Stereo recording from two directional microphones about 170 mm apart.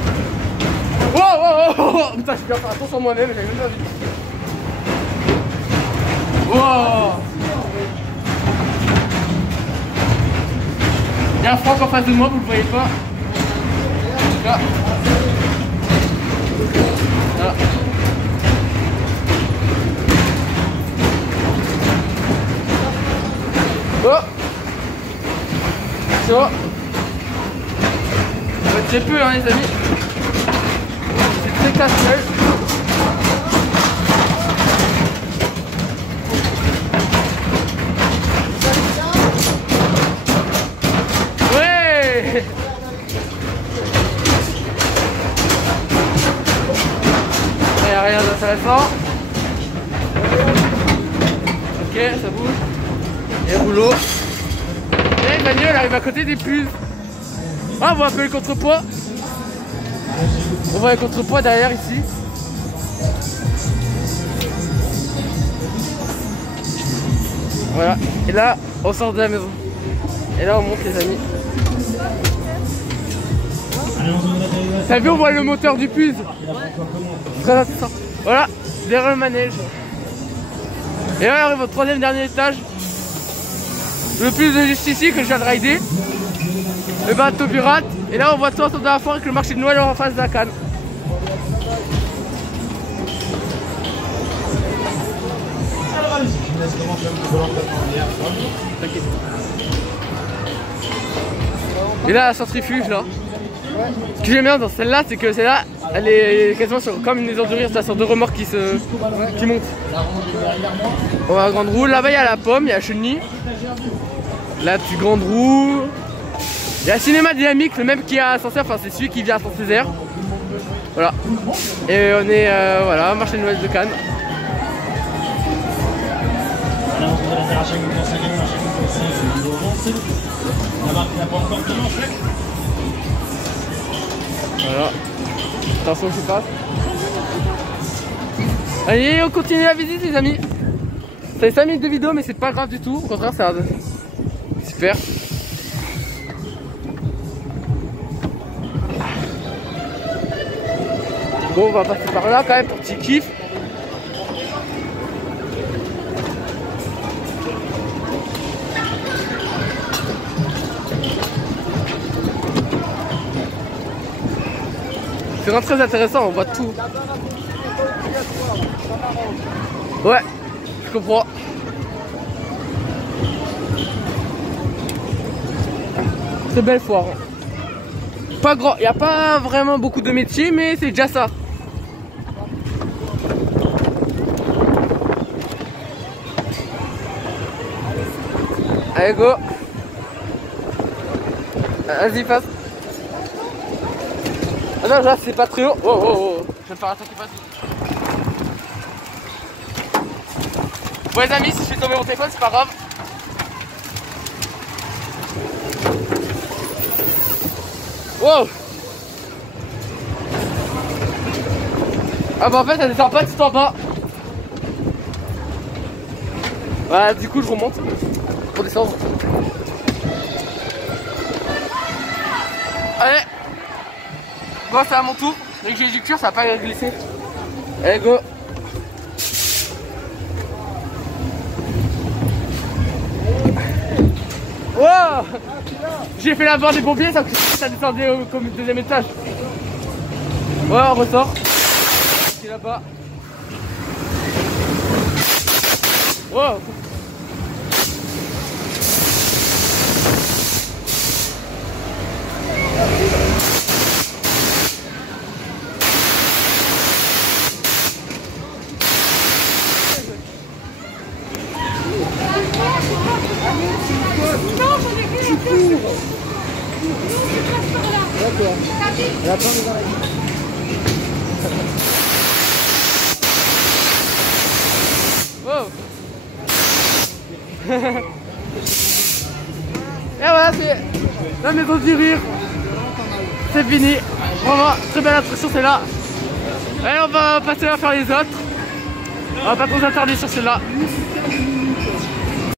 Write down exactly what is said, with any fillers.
Oh, oh, oh, oh. Putain, je perds attention sur moi-même, j'avais même pas vu. Oh. Il y a un Franck en face de moi, vous le voyez pas. Là. Là. Oh. C'est bon. Ça va être très peu hein les amis. C'est très casse-gueule. Ouais. Il n'y a rien d'intéressant. Ok, ça bouge. Et rouleau. Et Emmanuel arrive à côté des puces. Ah, on voit un peu le contrepoids. On voit le contrepoids derrière ici. Voilà. Et là, on sort de la maison. Et là, on monte les amis. T'as vu, on voit le moteur du puce. Ouais. Voilà, derrière le manège. Et là, on arrive au troisième dernier étage. Le plus de juste ici que je viens de rider. Le bateau pirate. Et là on voit tout autour de la forêt avec le marché de Noël en face de la canne. Et là la centrifuge là. Ce que j'aime bien dans celle-là, c'est que celle-là, elle est quasiment sur, comme une maison de rire, c'est la sorte de remorque qui, se, qui monte. On va à la grande roue. Là-bas il y a la pomme, il y a la chenille. La petite grande roue. Il y a Cinéma Dynamique, le même qui a Ascenseur, enfin c'est celui qui vient à Saint-Césaire. Voilà. Et on est euh, voilà, marché de Noël de Cannes. Voilà. Attention, je passe. Allez, on continue la visite les amis. Ça fait cinq minutes de vidéo mais c'est pas grave du tout. Au contraire, c'est super. Bon, on va passer par là quand même pour petit kiff. C'est vraiment très intéressant, on voit tout. Ouais, je comprends. C'est belle foire. Pas grand, il n'y a pas vraiment beaucoup de métiers, mais c'est déjà ça. Allez go. Vas-y passe. Ah non là c'est pas très haut. Oh oh oh. Je vais me faire attaquer pas tout. Bon les amis, si je suis tombé mon téléphone c'est pas grave. Wow. Ah bah en fait elle descend pas tout en bas. Voilà du coup je remonte pour descendre. Allez. Bon c'est à mon tour. Dès que j'ai du cuir ça va pas glisser. Allez go. Wow. J'ai fait la barre des pompiers, ça, ça descendait au, au deuxième étage. Ouais, on ressort. C'est là-bas. Wow. D'accord. La pomme est dans la vie. Wow. Et voilà, c'est la maison du rire. C'est fini. Vraiment, très belle attraction, c'est là. Allez, on va passer à faire les autres. On va pas trop s'attarder sur celle-là.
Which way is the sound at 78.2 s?
10° left (ahead or behind).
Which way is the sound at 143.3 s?
10° left (ahead or behind).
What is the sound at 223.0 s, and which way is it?
Speech, 30° left (ahead or behind).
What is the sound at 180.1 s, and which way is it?
Speech, 5° left (ahead or behind).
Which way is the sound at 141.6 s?
15° right (ahead or behind).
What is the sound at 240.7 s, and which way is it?
Speech, 5° left (ahead or behind).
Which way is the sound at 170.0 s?
10° left (ahead or behind).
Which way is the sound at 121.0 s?
Centre (ahead or behind).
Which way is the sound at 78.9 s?
5° right (ahead or behind).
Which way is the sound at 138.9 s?
5° left (ahead or behind).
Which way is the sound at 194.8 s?
15° right (ahead or behind).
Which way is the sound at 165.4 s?
5° right (ahead or behind).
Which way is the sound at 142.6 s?
30° left (ahead or behind).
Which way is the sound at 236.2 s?
5° left (ahead or behind).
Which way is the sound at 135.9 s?
10° right (ahead or behind).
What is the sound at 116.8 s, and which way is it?
Speech, 5° left (ahead or behind).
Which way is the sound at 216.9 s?
10° left (ahead or behind).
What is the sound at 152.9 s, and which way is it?
Speech, 5° left (ahead or behind).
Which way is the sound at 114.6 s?
Centre (ahead or behind).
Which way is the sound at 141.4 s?
5° left (ahead or behind).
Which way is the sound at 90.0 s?
10° left (ahead or behind).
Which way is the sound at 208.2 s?
Centre (ahead or behind).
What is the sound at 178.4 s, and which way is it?
Speech, centre (ahead or behind).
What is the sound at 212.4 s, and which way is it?
Speech, centre (ahead or behind).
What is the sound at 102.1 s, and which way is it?
Speech, 5° left (ahead or behind).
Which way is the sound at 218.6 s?
20° left (ahead or behind).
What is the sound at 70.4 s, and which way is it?
Speech, 10° left (ahead or behind).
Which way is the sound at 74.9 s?
10° left (ahead or behind).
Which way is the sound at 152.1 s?
15° left (ahead or behind).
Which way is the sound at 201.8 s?
15° right (ahead or behind).